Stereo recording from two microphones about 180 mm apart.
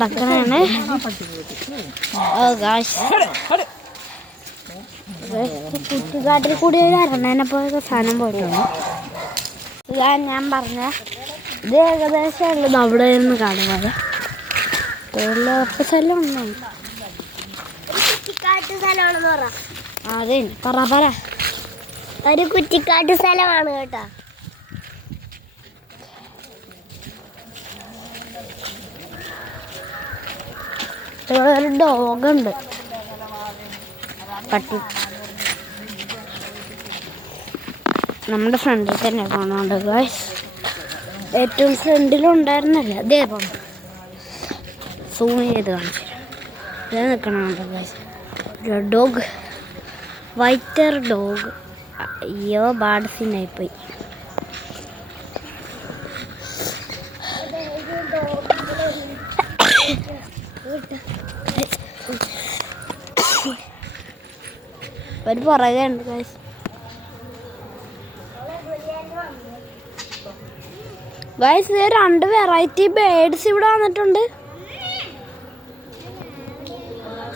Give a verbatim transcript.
పక్కనే കുട്ടിക്കാട്ടിൽ കൂടി ഇറങ്ങുന്നതിനെ പോലെ സാധനം പോയിട്ടുണ്ട്. ഇത് ഞാൻ പറഞ്ഞ ഇത് ഏകദേശം ഉള്ളത് അവിടെ നിന്ന് കാണുന്നത് തൊഴിലുറപ്പ് സ്ഥലം ഒന്നും അതെ പറ പറ ഒരു കുറ്റിക്കാട്ട് സ്ഥലമാണ് കേട്ടോ. ഒരു ഡോഗുണ്ട് പട്ടി നമ്മുടെ ഫ്രണ്ടിൽ തന്നെ കാണാണ്ട് ഗായ്സ്. ഏറ്റവും ഫ്രണ്ടിലുണ്ടായിരുന്നല്ലേ അതേ പോണം സൂം ചെയ്ത് കാണിച്ചു ഇതേ നിൽക്കണുണ്ട് ഗായ്സ്. ഒരു ഡോഗ് വൈറ്റർ ഡോഗ്. അയ്യോ ബാഡ് സീനായിപ്പോയി. ഒരു പുറകെ ഉണ്ട് ഗൈസ്. ഗൈസ് രണ്ട് വെറൈറ്റി ബേഡ്സ് ഇവിടെ വന്നിട്ടുണ്ട്.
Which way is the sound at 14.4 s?
55° right (ahead or behind).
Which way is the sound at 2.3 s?
5° left (ahead or behind).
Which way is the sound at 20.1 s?
30° left (ahead or behind).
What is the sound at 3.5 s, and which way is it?
Speech, 25° left (ahead or behind).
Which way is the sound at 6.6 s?
20° left (ahead or behind).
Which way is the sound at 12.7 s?
Centre (ahead or behind).